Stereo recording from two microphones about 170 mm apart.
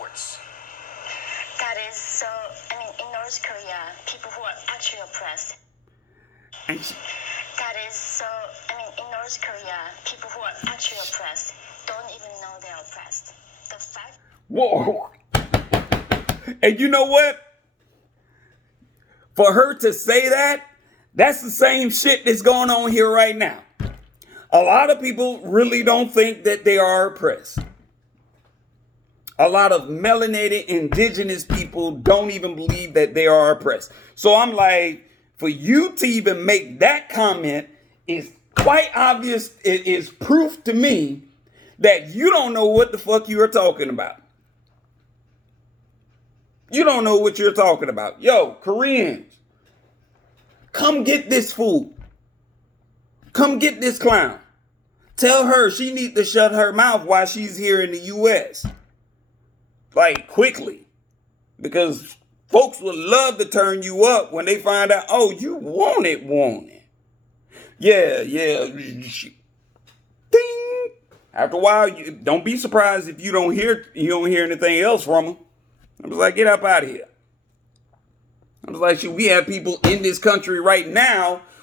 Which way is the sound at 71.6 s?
10° right (ahead or behind).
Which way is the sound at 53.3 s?
25° right (ahead or behind).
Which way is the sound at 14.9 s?
30° left (ahead or behind).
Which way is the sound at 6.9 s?
50° left (ahead or behind).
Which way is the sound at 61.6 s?
15° right (ahead or behind).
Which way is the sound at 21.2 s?
15° right (ahead or behind).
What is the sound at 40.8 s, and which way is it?
Speech, 25° right (ahead or behind).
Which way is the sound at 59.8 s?
10° right (ahead or behind).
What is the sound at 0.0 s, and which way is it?
Radio, 60° left (ahead or behind).